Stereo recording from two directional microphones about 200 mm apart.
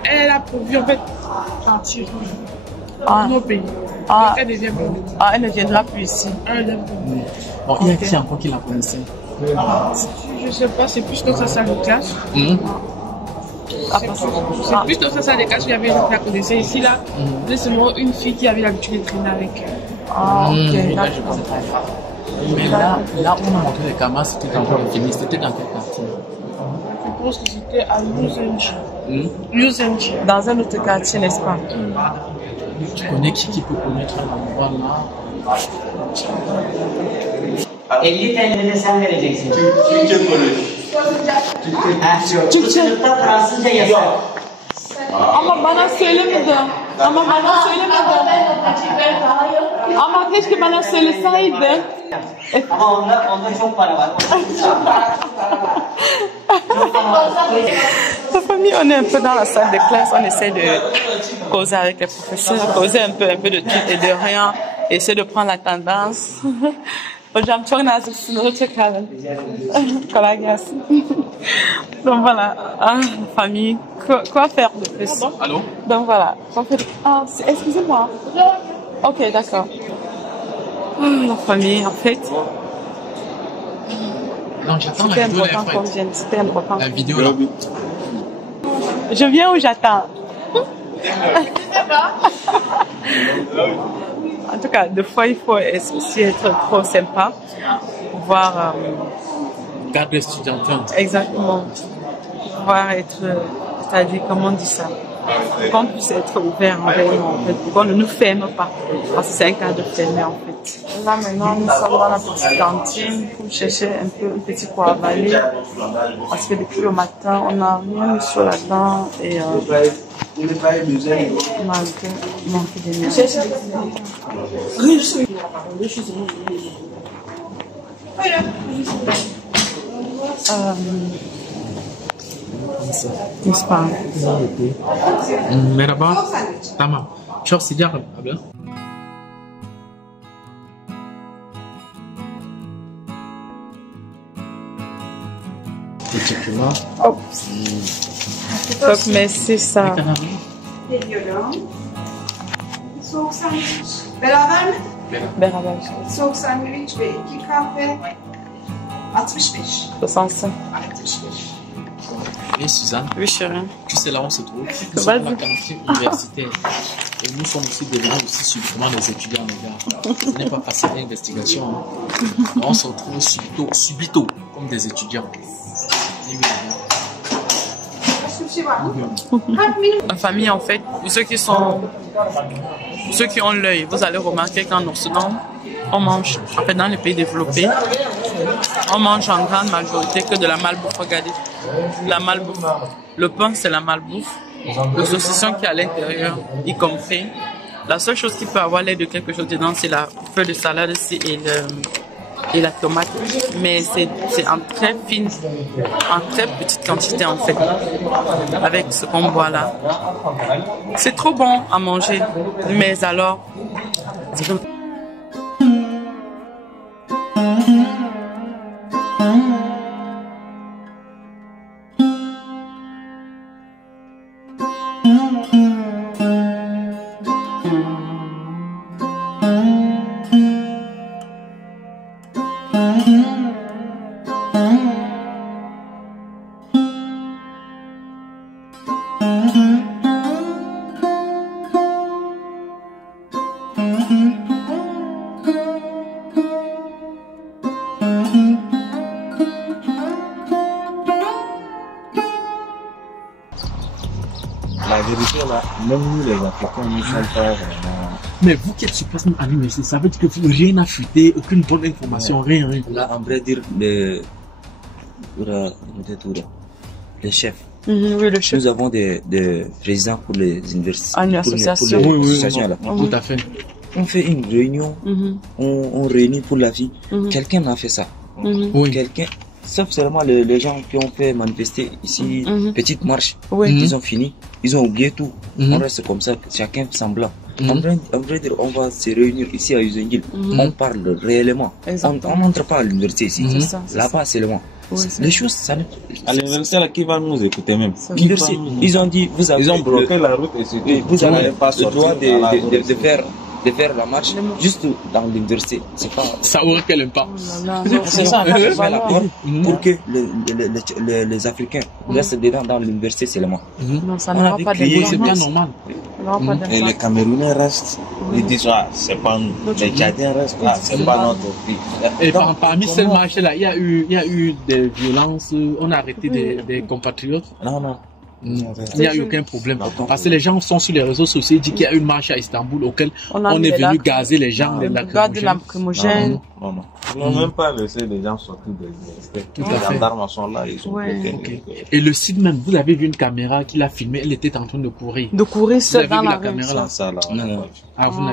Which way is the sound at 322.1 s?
45° left (ahead or behind).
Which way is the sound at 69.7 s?
25° right (ahead or behind).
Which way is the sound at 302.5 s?
50° left (ahead or behind).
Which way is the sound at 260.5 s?
55° left (ahead or behind).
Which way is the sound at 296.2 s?
20° left (ahead or behind).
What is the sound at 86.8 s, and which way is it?
A man's voice, 25° left (ahead or behind).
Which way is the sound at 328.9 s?
50° left (ahead or behind).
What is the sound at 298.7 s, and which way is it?
Speech, 55° left (ahead or behind).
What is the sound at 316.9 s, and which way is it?
A man's voice, 25° left (ahead or behind).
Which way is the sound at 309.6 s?
35° left (ahead or behind).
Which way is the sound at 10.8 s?
55° left (ahead or behind).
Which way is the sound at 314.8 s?
50° left (ahead or behind).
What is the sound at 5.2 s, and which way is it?
Speech, 15° left (ahead or behind).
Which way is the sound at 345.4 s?
5° left (ahead or behind).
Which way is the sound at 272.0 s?
50° left (ahead or behind).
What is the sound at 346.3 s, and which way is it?
Speech, 50° left (ahead or behind).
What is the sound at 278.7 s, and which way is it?
Speech, 50° left (ahead or behind).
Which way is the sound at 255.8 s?
10° right (ahead or behind).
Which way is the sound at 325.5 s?
50° left (ahead or behind).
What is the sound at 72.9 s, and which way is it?
Speech, 5° right (ahead or behind).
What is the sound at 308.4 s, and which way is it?
A man's voice, 50° left (ahead or behind).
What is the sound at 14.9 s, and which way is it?
Speech, 60° left (ahead or behind).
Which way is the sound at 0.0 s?
60° left (ahead or behind).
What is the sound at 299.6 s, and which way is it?
Speech, 20° left (ahead or behind).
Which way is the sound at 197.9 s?
Centre (ahead or behind).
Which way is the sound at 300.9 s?
45° left (ahead or behind).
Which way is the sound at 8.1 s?
35° left (ahead or behind).